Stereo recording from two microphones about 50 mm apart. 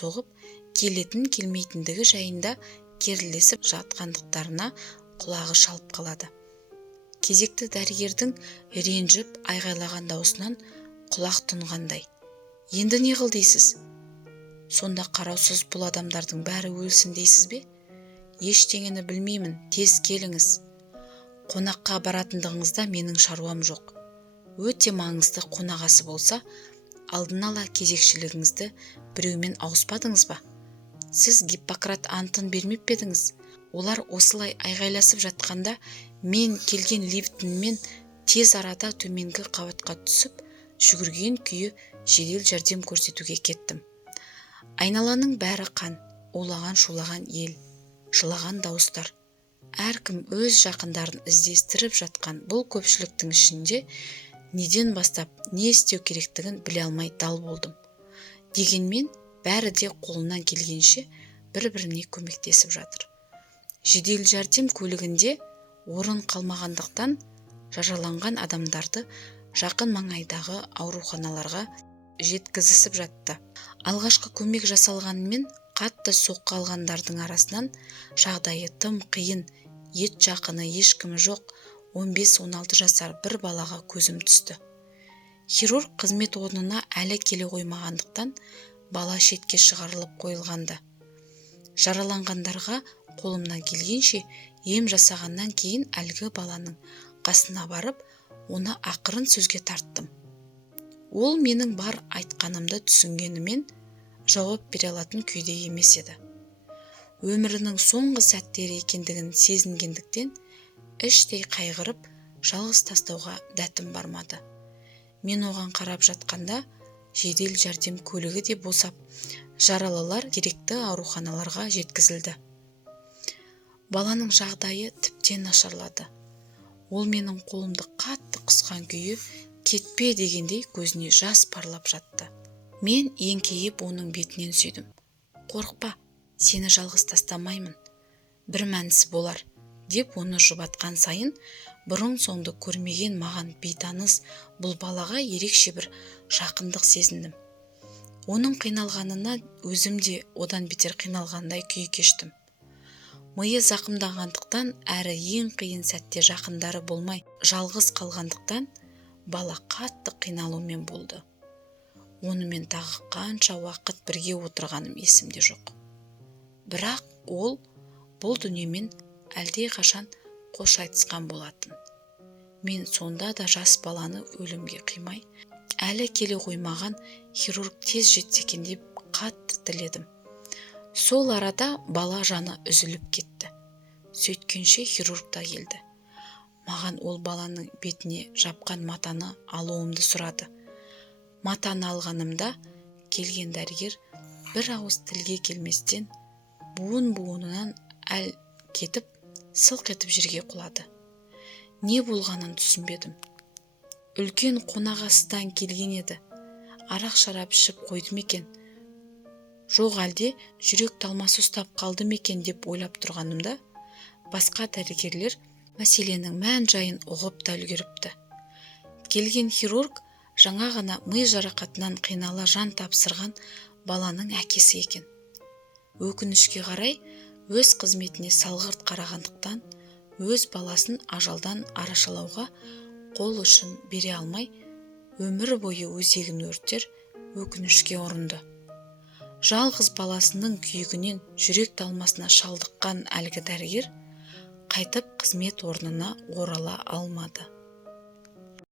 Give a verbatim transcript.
соғып келетін келмейтіндігі жайында керілесіп жатқандықтарына құлағы шалып қалады. Кезекті дәрігердің ренжіп айғайлаған даусынан құлақ тұнғандай. Енді не қыл дейсіз? Сонда қараусыз бұл адамдардың бәрі өлсін дейсіз бе? Ештеңені білмеймін, тез келіңіз. Қонаққа баратындығыңызда менің шаруам жоқ. Өте маңызды қонағасы болса, алдын ала кезекшілігіңізді біреумен ауыспадыңыз ба? Сіз Гиппократ антын бермеп педіңіз? Олар осылай айғайласып жатқанда, мен келген лифтіммен тез арада төменгі қабатқа түсіп, жүгірген күйі жедел жәрдем көрсетуге кеттім. Айналаның бәрі қан, улаған-шулаған ел, жылаған дауыстар. Әркім өз жақындарын іздестіріп жатқан бұл көпшіліктің ішінде неден бастап не істеу керектігін біле алмай дал болдым. Дегенмен бәрі де қолынан келгенше бір-біріне көмектесіп жатыр. Жедел жәрдем көлігінде орын қалмағандықтан жараланған адамдарды жақын маңайдағы ауруханаларға жеткізісіп жатты. Алғашқы көмек жасалғанымен қатты соққы алғандардың арасынан жағдайы тым қиын, ет жақыны ешкімі жоқ он бес он алты жасар бір балаға көзім түсті. Хирург қызмет орнына әлі келе қоймағандықтан бала шетке шығарылып қойылғанды. Жараланғандарға қолымнан келгенше ем жасағаннан кейін әлгі баланың қасына барып, оны ақырын сөзге тарттым. Ол менің бар айтқанымды түсінгенімен жауап бере алатын күйде емес еді. Өмірінің соңғы сәттері екендігін сезінгендіктен іштей қайғырып, жалғыз тастауға дәтім бармады. Мен оған қарап жатқанда жедел жәрдем көлігі де босап, жаралылар керекті ауруханаларға жеткізілді. Баланың жағдайы тіптен нашарлады. Ол менің қолымды қатты қысқан күйі кетпе дегендей көзіне жас парлап жатты. Мен еңкейіп оның бетінен сүйдім. Қорықпа, сені жалғыз тастамаймын. Бір мәнісі болар, деп оны жұбатқан сайын, бұрын соңды көрмеген маған бейтаныс бұл балаға ерекше бір жақындық сезіндім. Оның қиналғанына өзім де одан бетер қиналғандай күй кештім. Миы зақымдағандықтан әрі ең қиын сәтте жақындары болмай жалғыз қалғандықтан бала қатты қиналумен болды. Онымен тағы қанша уақыт бірге отырғаным есімде жоқ. Бірақ ол бұл дүниемен әлде қашан қош айтысқан болатын. Мен сонда да жас баланы өлімге қимай, әлі келе қоймаған хирург тез жетсе екен деп қатты тіледім. Сол арада бала жаны үзіліп кетті. Сөйткенше хирург та келді. Маған ол баланың бетіне жапқан матаны алуымды сұрады. Матаны алғанымда келген дәрігер бір ауыз тілге келместен буын-буынынан әл кетіп, сылқ етіп жерге құлады. Не болғанын түсінбедім. Үлкен қонағасыдан келген еді. Арақ шарап ішіп қойды екен. Жоқ әлде жүрек талмасы ұстап қалды екен деп ойлап тұрғанымда, басқа дәрігерлер мәселенің мән жайын ұғып та үлгеріпті. Келген хирург жаңа ғана ми жарақатынан қинала жан тапсырған баланың әкесі екен. Өкінішке қарай, өз қызметіне салғырт қарағандықтан, өз баласын ажалдан арашалауға қол ұшын бере алмай, өмір бойы өзегін өртер, өкінішке ұрынды. Жалғыз баласының күйігінен жүрек талмасына шалдыққан әлгі дәрігер қайтып қызмет орнына орала алмады.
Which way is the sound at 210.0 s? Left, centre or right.
Left.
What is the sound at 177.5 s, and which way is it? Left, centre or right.
Speech, left.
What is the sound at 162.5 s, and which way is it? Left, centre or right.
Speech, centre.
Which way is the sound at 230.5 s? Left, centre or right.
Left.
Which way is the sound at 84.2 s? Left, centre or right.
Centre.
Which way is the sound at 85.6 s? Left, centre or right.
Left.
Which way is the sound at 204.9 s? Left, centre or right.
Left.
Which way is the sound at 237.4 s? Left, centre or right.
Left.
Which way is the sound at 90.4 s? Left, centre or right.
Centre.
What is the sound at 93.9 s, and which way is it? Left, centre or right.
Speech, centre.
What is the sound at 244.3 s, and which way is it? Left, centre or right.
Music, left.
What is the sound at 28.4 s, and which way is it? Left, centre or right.
A woman's voice, centre.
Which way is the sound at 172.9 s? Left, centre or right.
Centre.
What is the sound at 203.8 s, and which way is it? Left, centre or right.
Music, left.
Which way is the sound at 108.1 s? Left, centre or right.
Centre.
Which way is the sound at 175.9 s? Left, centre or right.
Centre.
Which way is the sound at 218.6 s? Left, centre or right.
Left.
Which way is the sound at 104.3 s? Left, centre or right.
Centre.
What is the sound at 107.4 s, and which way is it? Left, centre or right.
A woman's voice, centre.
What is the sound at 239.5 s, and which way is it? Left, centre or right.
Speech, left.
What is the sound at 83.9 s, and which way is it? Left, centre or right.
Speech, left.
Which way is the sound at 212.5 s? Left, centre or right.
Left.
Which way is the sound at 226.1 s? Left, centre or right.
Left.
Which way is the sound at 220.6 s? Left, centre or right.
Left.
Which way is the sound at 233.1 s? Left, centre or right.
Left.